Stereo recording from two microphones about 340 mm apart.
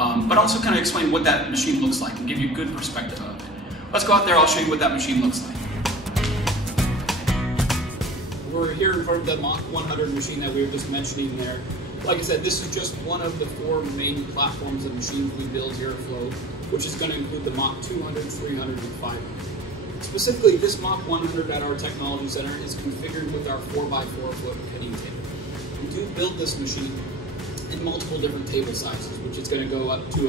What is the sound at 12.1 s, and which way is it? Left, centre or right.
A man's voice, left.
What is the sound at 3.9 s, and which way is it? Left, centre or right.
A man's voice, centre.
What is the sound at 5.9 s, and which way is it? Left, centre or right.
Music, centre.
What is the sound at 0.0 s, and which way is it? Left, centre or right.
A man's voice, centre.